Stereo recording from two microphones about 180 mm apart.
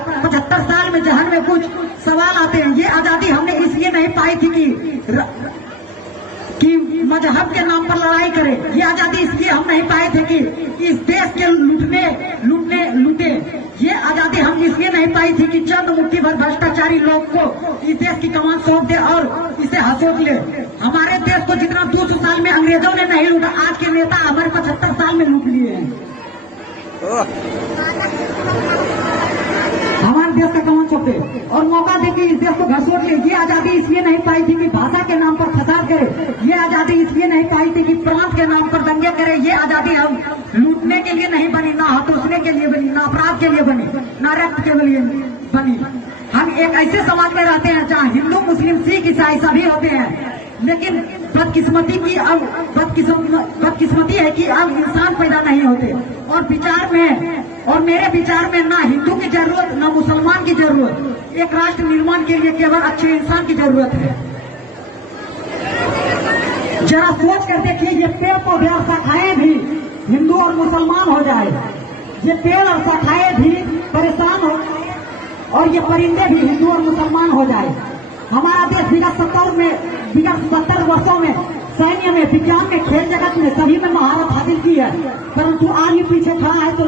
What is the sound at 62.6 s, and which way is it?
Speech, 70° left (ahead or behind).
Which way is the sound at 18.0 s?
65° left (ahead or behind).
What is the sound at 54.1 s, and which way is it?
Speech, 70° left (ahead or behind).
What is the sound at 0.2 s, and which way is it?
A man's voice, 60° left (ahead or behind).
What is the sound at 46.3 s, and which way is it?
A man's voice, 65° left (ahead or behind).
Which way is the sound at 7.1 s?
65° left (ahead or behind).